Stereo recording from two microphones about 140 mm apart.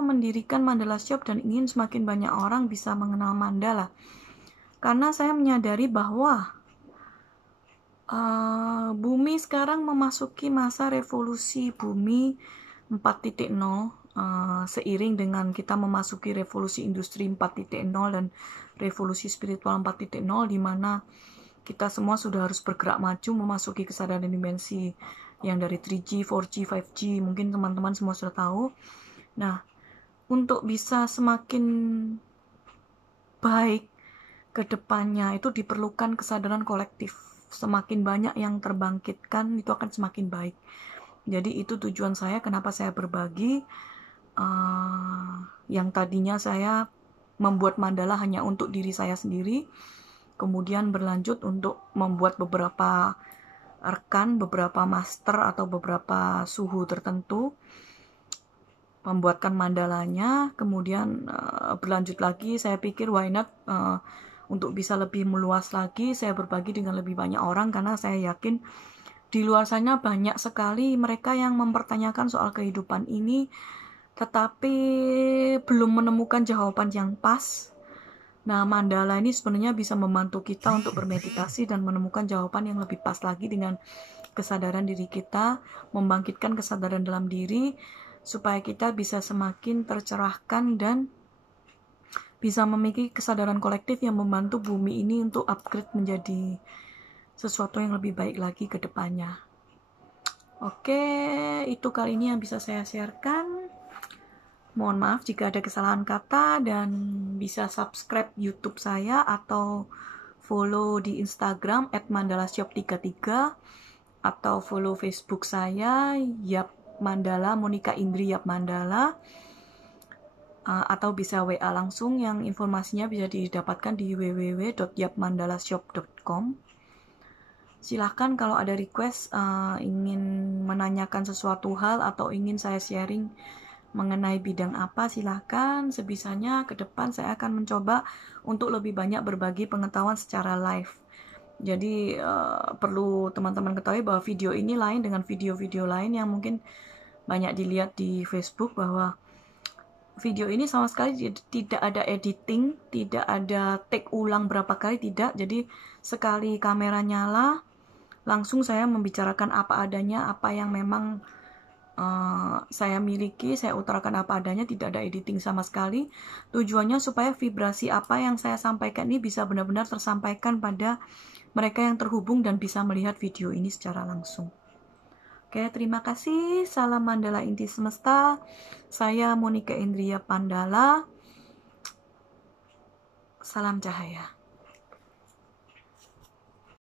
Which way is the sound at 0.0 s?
40° left (ahead or behind).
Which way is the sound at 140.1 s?
40° left (ahead or behind).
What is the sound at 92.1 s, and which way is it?
A woman's voice, 40° left (ahead or behind).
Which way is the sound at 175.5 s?
40° left (ahead or behind).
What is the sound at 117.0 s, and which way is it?
Speech, 40° left (ahead or behind).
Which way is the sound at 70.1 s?
45° left (ahead or behind).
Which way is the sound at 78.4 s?
40° left (ahead or behind).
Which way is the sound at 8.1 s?
40° left (ahead or behind).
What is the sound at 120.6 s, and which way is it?
Speech, 40° left (ahead or behind).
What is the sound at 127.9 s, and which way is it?
Speech, 40° left (ahead or behind).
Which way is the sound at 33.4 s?
35° left (ahead or behind).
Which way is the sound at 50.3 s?
20° left (ahead or behind).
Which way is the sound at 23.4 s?
35° left (ahead or behind).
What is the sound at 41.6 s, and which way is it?
Speech, 35° left (ahead or behind).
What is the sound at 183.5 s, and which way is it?
Speech, 40° left (ahead or behind).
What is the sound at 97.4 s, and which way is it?
Speech, 35° left (ahead or behind).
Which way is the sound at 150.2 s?
40° left (ahead or behind).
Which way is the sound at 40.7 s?
35° left (ahead or behind).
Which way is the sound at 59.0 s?
35° left (ahead or behind).